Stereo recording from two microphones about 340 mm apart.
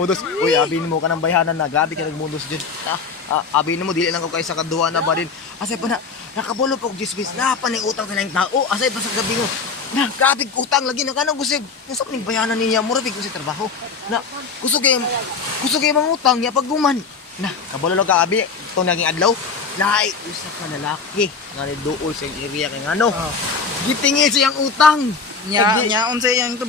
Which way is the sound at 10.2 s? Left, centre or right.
Centre.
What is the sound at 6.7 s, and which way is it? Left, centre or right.
Speech, centre.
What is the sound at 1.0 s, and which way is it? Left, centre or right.
Speech, left.